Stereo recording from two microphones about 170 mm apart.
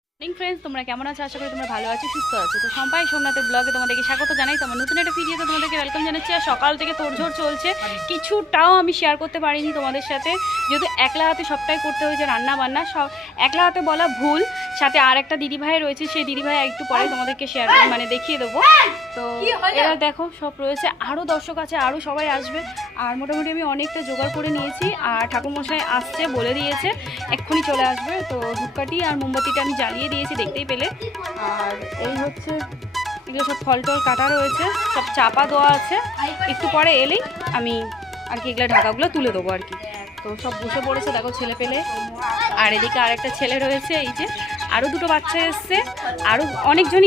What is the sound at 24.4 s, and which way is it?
Speech, 20° left (ahead or behind).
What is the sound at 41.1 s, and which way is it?
Speech, 20° left (ahead or behind).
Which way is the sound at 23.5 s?
15° left (ahead or behind).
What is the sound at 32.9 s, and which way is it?
Music, centre (ahead or behind).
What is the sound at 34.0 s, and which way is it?
Speech, 20° left (ahead or behind).